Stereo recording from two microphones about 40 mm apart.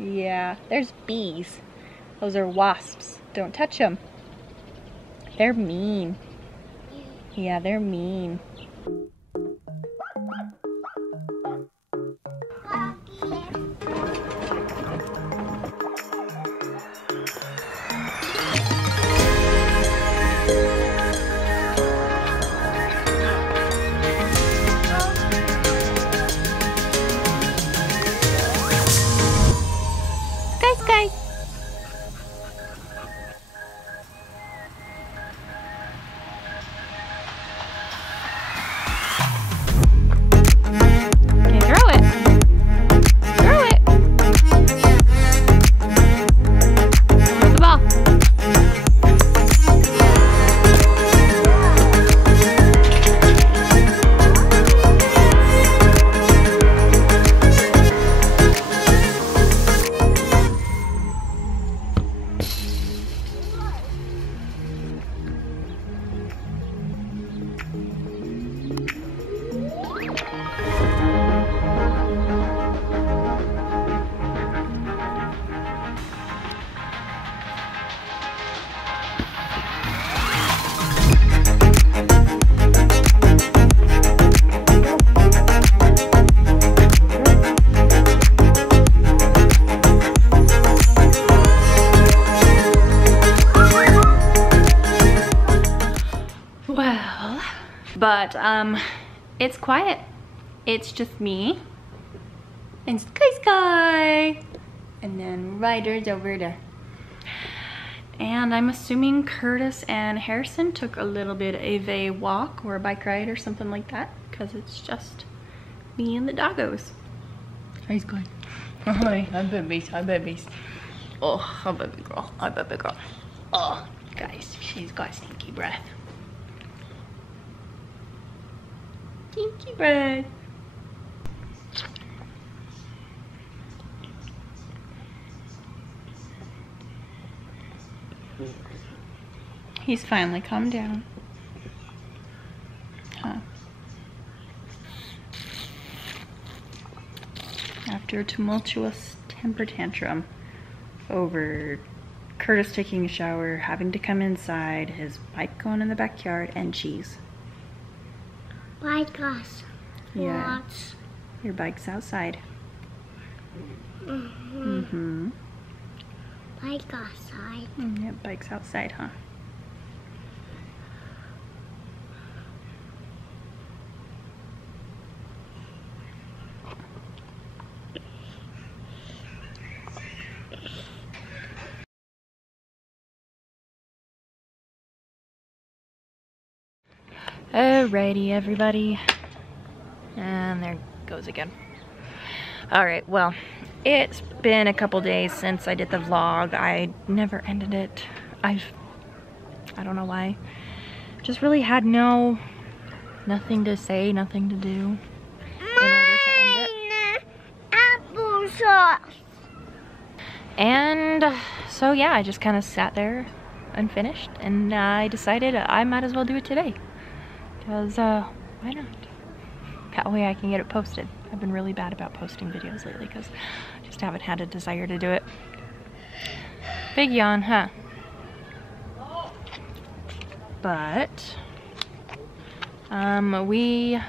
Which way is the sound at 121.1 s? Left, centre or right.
Centre.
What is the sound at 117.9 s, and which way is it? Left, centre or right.
Speech, right.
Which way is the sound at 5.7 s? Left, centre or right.
Right.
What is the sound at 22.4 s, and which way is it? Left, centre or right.
Music, centre.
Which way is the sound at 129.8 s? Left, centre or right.
Centre.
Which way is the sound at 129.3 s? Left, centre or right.
Right.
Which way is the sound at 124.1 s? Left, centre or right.
Centre.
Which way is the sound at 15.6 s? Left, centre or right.
Centre.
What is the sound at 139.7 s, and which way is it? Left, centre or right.
A woman's voice, centre.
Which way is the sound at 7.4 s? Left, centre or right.
Centre.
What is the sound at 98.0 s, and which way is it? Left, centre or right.
A woman's voice, centre.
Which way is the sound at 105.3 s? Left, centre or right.
Centre.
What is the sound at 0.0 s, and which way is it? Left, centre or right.
A woman's voice, right.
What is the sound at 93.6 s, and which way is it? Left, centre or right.
Music, centre.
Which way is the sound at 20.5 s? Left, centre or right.
Centre.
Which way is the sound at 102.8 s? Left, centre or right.
Right.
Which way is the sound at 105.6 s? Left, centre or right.
Right.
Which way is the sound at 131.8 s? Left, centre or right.
Centre.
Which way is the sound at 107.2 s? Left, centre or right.
Centre.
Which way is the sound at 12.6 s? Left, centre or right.
Centre.